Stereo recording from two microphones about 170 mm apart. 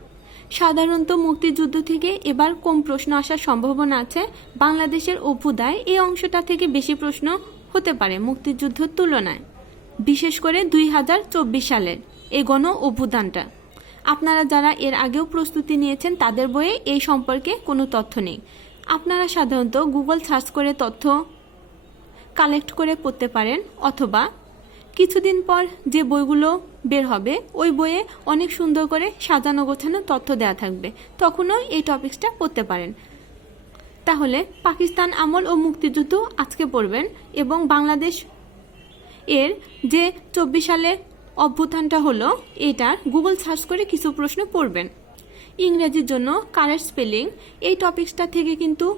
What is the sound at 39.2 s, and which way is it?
A woman's voice, 35° right (ahead or behind).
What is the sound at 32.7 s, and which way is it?
Speech, 30° right (ahead or behind).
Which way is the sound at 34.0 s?
30° right (ahead or behind).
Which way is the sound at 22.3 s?
35° right (ahead or behind).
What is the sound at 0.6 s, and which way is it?
A woman's voice, 35° right (ahead or behind).